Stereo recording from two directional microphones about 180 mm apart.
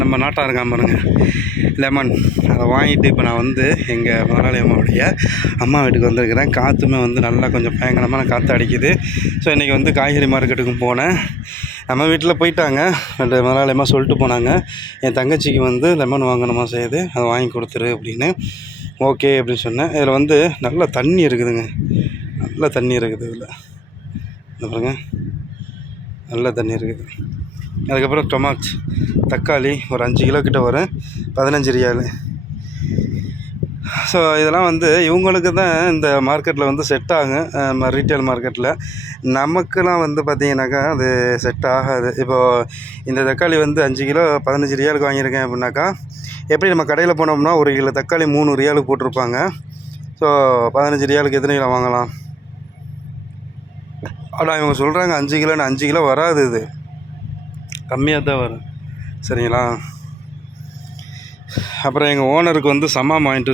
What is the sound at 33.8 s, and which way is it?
Speech, 10° left (ahead or behind).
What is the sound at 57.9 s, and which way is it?
Speech, 25° left (ahead or behind).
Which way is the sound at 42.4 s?
10° left (ahead or behind).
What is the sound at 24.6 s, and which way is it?
Speech, 15° left (ahead or behind).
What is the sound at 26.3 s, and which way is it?
Speech, 15° left (ahead or behind).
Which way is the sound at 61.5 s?
20° left (ahead or behind).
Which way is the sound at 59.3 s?
15° left (ahead or behind).